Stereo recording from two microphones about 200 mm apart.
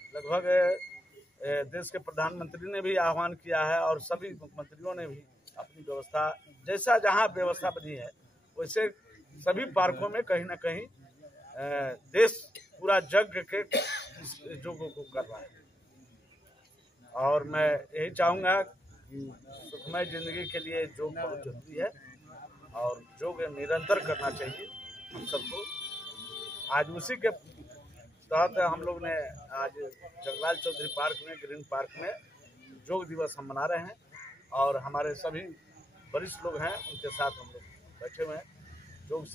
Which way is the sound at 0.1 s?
10° left (ahead or behind).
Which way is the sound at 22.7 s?
5° left (ahead or behind).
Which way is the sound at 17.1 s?
5° left (ahead or behind).